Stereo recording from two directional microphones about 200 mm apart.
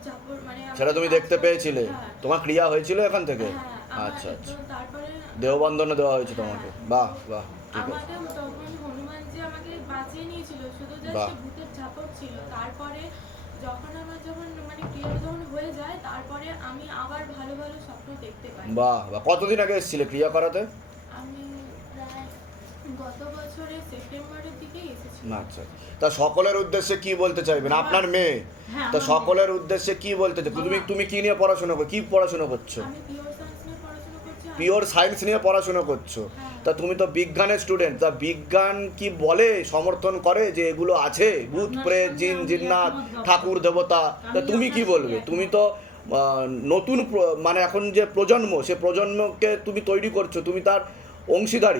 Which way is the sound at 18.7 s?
35° right (ahead or behind).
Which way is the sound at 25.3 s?
35° right (ahead or behind).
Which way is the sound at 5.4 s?
35° right (ahead or behind).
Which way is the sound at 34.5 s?
35° right (ahead or behind).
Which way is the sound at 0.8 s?
35° right (ahead or behind).